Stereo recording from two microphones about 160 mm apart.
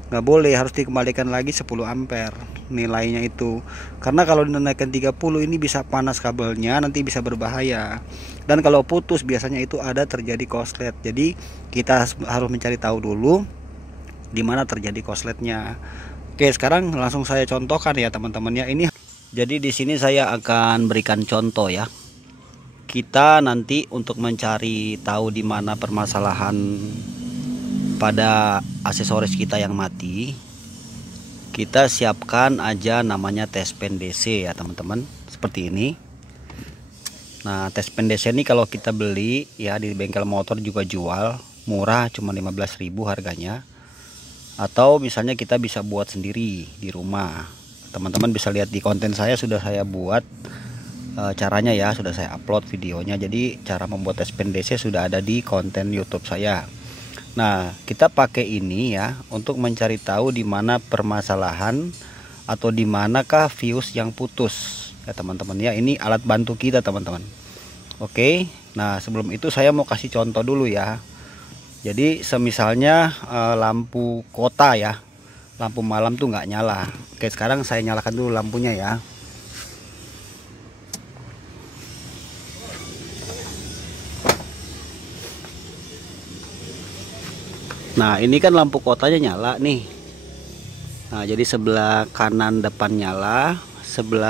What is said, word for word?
nggak boleh, harus dikembalikan lagi sepuluh ampere nilainya itu, karena kalau dinaikkan tiga puluh ini bisa panas kabelnya, nanti bisa berbahaya. Dan kalau putus biasanya itu ada terjadi korslet, jadi kita harus mencari tahu dulu di mana terjadi korsletnya. Oke, sekarang langsung saya contohkan ya teman-teman ya. Ini jadi di sini saya akan berikan contoh ya. Kita nanti untuk mencari tahu di mana permasalahan pada aksesoris kita yang mati, kita siapkan aja namanya test pen D C ya teman-teman, seperti ini. Nah, test pen D C ini kalau kita beli ya di bengkel motor juga jual, murah, cuma lima belas ribu harganya. Atau misalnya kita bisa buat sendiri di rumah. Teman-teman bisa lihat di konten saya, sudah saya buat e, caranya ya, sudah saya upload videonya. Jadi cara membuat test pen D C sudah ada di konten YouTube saya. Nah, kita pakai ini ya untuk mencari tahu di mana permasalahan atau di manakah fuse yang putus ya teman-teman ya. Ini alat bantu kita teman-teman. Oke, nah sebelum itu saya mau kasih contoh dulu ya. Jadi semisalnya e, lampu kota ya, lampu malam tuh nggak nyala. Oke, sekarang saya nyalakan dulu lampunya ya. Nah, ini kan lampu kotanya nyala nih. Nah, jadi sebelah kanan depan nyala, sebelah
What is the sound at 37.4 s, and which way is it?
Speech, 5° left (ahead or behind).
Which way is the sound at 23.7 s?
5° left (ahead or behind).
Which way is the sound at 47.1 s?
5° left (ahead or behind).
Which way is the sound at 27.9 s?
5° right (ahead or behind).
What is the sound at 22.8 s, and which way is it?
A man's voice, 5° left (ahead or behind).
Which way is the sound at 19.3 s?
10° left (ahead or behind).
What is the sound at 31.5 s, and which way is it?
Speech, centre (ahead or behind).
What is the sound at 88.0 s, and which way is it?
Speech, 15° right (ahead or behind).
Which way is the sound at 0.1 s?
15° right (ahead or behind).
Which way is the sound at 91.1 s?
10° right (ahead or behind).